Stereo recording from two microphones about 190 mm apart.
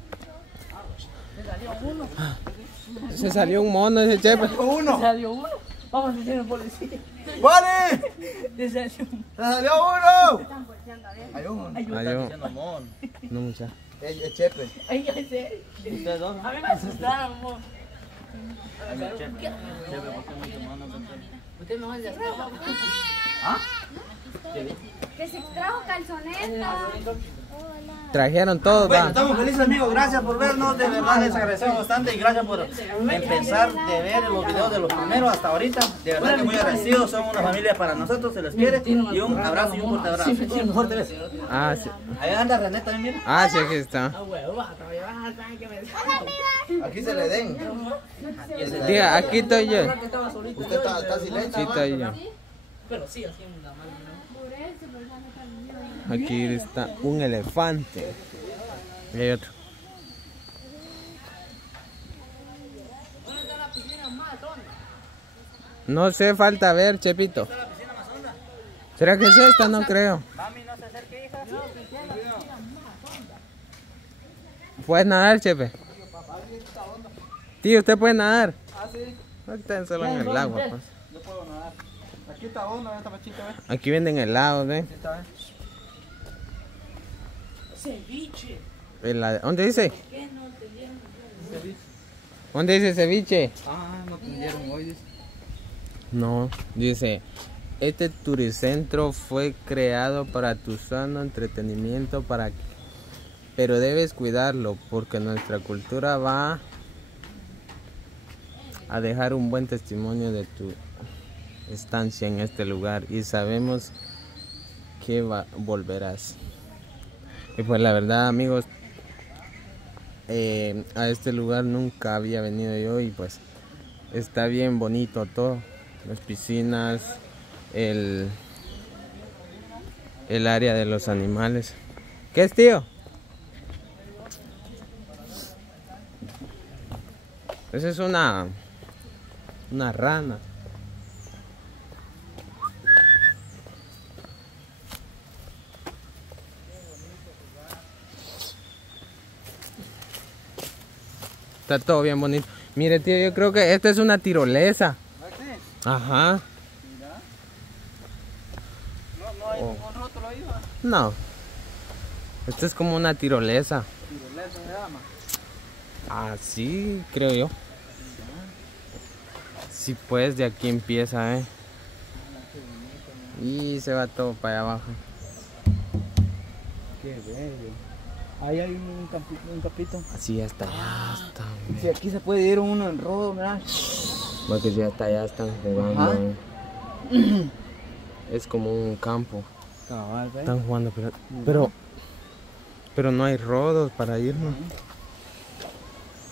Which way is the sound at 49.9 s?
25° left (ahead or behind).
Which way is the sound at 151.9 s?
5° left (ahead or behind).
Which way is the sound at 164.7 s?
5° left (ahead or behind).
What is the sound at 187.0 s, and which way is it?
Speech, 30° right (ahead or behind).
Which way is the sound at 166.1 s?
Centre (ahead or behind).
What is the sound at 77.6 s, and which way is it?
Speech, 10° right (ahead or behind).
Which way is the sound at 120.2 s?
20° right (ahead or behind).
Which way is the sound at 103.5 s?
20° right (ahead or behind).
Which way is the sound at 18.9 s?
5° right (ahead or behind).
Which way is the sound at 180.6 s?
35° right (ahead or behind).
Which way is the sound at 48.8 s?
10° right (ahead or behind).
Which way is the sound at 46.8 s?
10° left (ahead or behind).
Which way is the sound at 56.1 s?
5° right (ahead or behind).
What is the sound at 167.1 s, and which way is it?
Speech, 30° right (ahead or behind).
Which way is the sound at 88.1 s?
30° right (ahead or behind).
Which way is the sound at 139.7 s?
25° right (ahead or behind).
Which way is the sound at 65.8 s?
10° right (ahead or behind).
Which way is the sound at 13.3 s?
20° right (ahead or behind).